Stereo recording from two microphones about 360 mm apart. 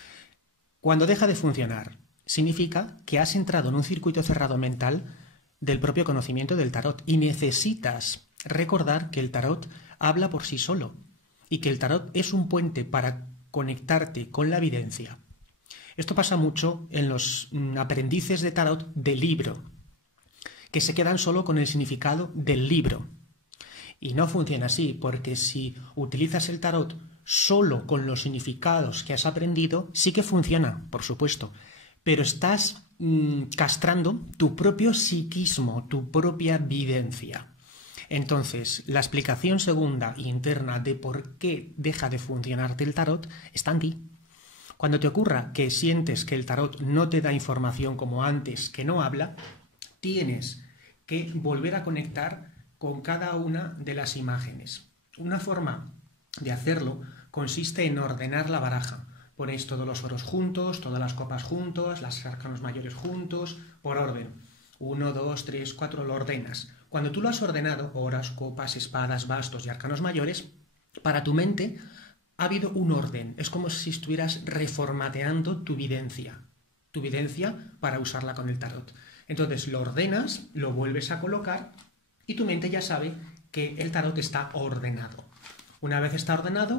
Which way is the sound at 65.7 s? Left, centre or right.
Left.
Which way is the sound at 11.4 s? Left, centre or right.
Left.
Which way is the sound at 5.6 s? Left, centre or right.
Left.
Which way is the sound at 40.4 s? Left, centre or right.
Left.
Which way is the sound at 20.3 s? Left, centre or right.
Left.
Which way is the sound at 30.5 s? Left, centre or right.
Left.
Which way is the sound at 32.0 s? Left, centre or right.
Centre.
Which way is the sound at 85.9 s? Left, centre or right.
Left.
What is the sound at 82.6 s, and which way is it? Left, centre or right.
Speech, left.